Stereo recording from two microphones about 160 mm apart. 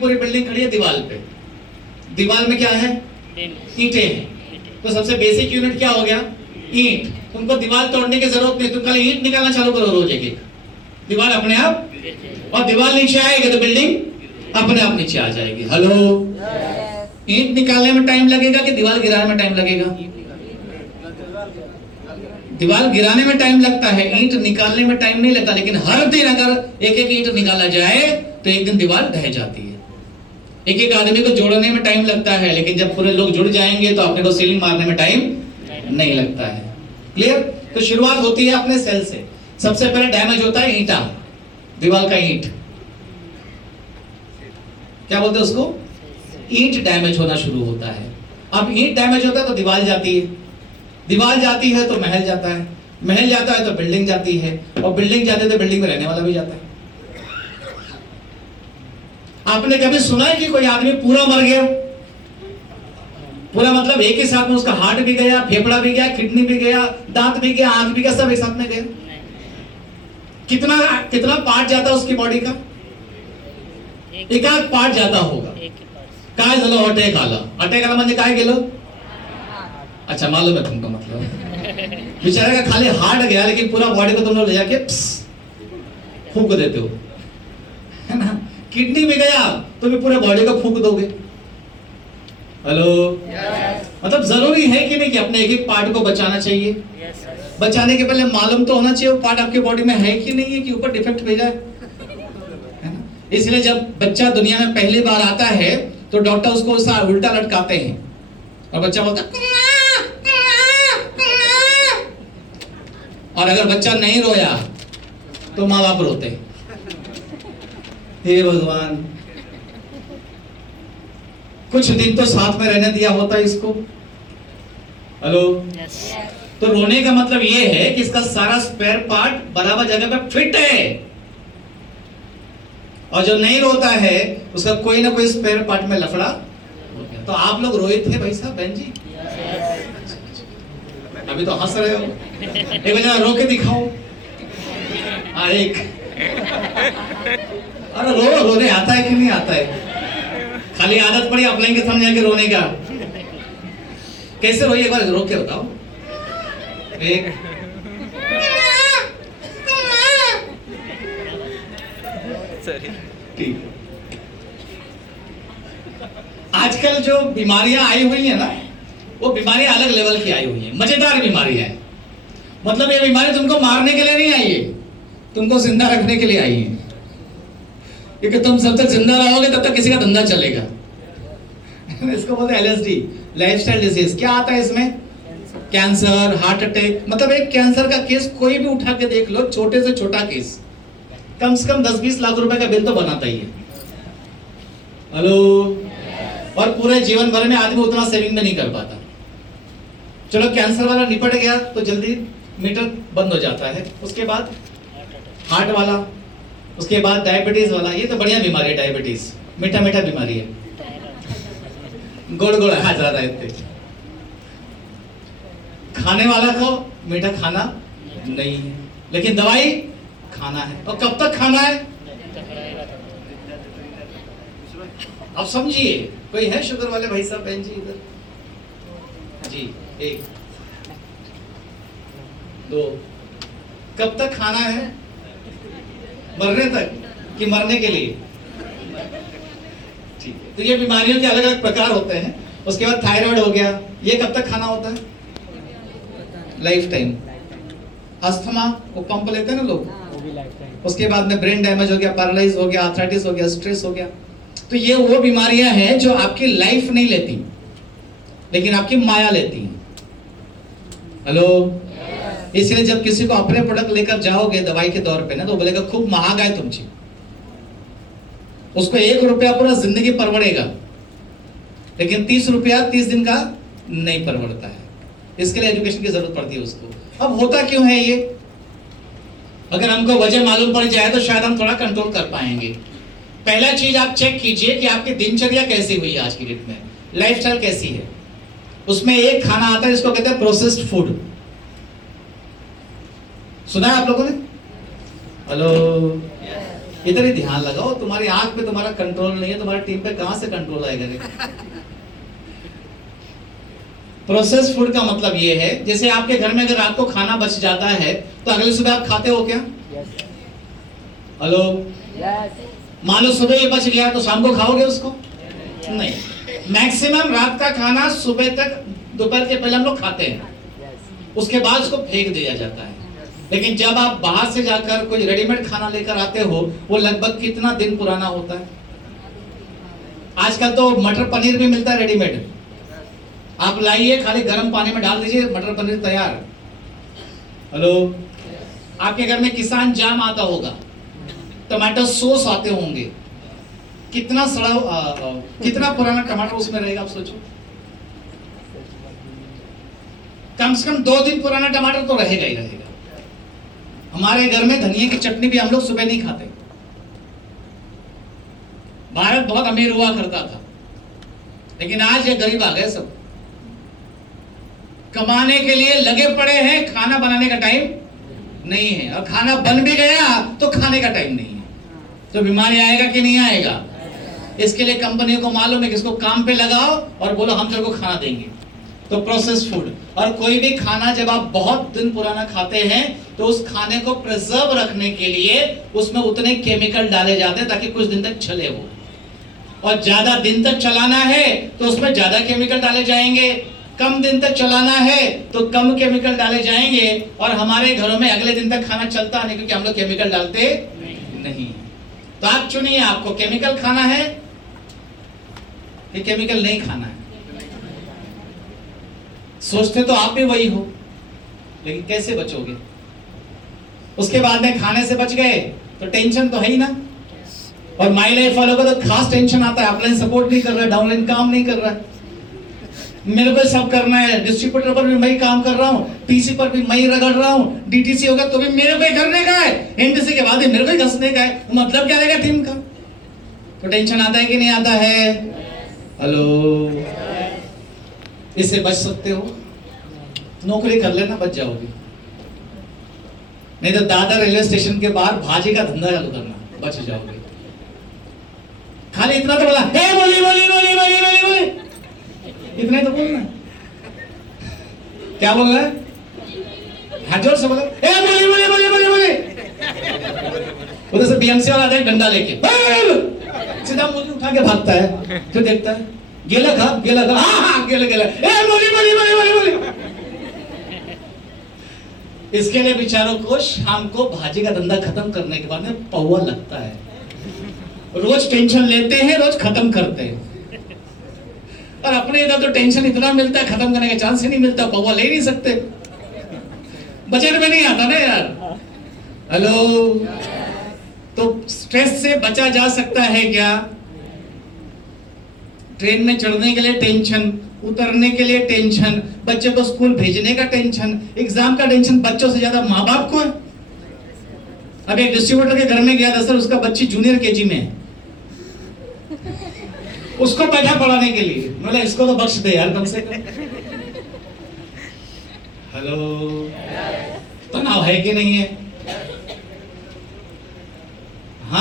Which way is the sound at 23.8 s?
65° left (ahead or behind).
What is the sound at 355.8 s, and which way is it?
A man's voice, 70° left (ahead or behind).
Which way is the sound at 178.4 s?
65° left (ahead or behind).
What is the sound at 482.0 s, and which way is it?
A man's voice, 60° left (ahead or behind).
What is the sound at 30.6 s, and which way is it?
Speech, 70° left (ahead or behind).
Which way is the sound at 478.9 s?
60° left (ahead or behind).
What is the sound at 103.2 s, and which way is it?
Speech, 65° left (ahead or behind).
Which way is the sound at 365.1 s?
65° left (ahead or behind).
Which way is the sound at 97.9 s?
60° left (ahead or behind).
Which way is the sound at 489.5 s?
65° left (ahead or behind).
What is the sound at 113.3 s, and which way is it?
Speech, 65° left (ahead or behind).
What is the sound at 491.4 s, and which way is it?
A man's voice, 65° left (ahead or behind).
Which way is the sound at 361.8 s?
70° left (ahead or behind).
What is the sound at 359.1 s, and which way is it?
A man's voice, 70° left (ahead or behind).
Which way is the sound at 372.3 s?
65° left (ahead or behind).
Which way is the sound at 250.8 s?
70° left (ahead or behind).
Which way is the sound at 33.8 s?
20° left (ahead or behind).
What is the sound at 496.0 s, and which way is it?
A man's voice, 65° left (ahead or behind).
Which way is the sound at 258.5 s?
65° left (ahead or behind).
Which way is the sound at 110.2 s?
65° left (ahead or behind).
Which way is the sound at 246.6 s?
70° left (ahead or behind).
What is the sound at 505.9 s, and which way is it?
A man's voice, 55° left (ahead or behind).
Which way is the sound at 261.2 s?
65° left (ahead or behind).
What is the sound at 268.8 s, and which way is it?
A man's voice, 65° left (ahead or behind).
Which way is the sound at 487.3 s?
60° left (ahead or behind).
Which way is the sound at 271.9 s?
65° left (ahead or behind).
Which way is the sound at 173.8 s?
60° left (ahead or behind).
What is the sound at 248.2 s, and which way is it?
A man's voice, 70° left (ahead or behind).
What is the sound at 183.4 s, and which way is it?
Speech, 65° left (ahead or behind).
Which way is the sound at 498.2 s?
60° left (ahead or behind).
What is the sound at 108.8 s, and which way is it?
Speech, 65° left (ahead or behind).